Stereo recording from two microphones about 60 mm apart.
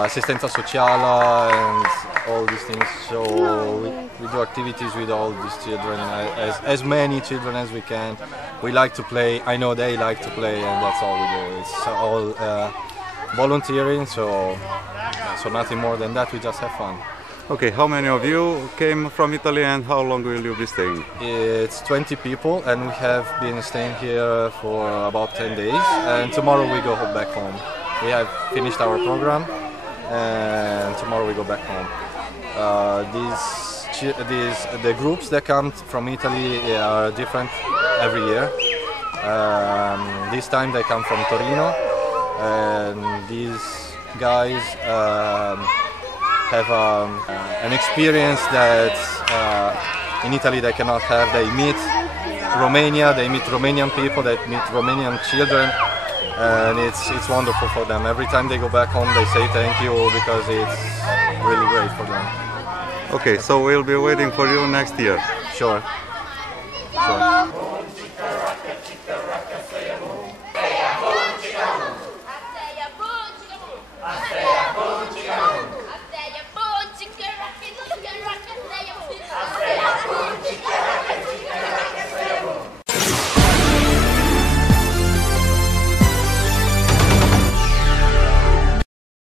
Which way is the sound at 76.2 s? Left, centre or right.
Centre.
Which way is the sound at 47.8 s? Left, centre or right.
Centre.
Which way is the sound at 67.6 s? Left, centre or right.
Centre.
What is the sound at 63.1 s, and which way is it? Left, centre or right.
Speech, right.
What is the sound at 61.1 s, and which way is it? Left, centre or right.
Music, centre.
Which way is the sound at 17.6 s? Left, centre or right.
Right.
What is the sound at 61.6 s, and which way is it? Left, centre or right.
A child's voice, left.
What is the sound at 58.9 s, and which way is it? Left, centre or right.
A child's voice, left.